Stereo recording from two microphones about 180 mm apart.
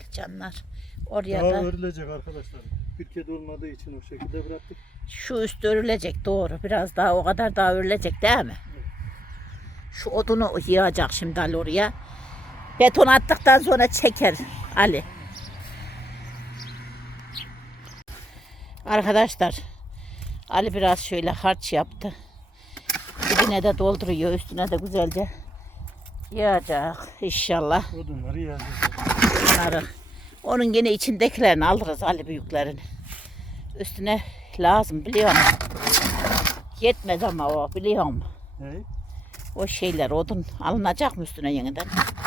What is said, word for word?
canlar. Oraya daha da örülecek arkadaşlar. Bir kedi olmadığı için o şekilde bıraktık. Şu üst örülecek doğru. Biraz daha o kadar daha örülecek değil mi? Evet. Şu odunu yığacak şimdi Ali oraya. Beton attıktan sonra çeker Ali. Arkadaşlar Ali biraz şöyle harç yaptı. Dibine de dolduruyor. Üstüne de güzelce yağacak inşallah. Odunları yağacak. Bunları. Onun yine içindekilerini alırız Ali büyüklerini. Üstüne lazım biliyor musun? Yetmez ama o biliyor musun? Ne? O şeyler odun alınacak mı üstüne yeniden?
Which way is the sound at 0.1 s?
5° left (ahead or behind).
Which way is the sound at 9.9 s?
20° left (ahead or behind).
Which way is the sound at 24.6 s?
15° left (ahead or behind).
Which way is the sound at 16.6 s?
60° left (ahead or behind).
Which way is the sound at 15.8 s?
65° left (ahead or behind).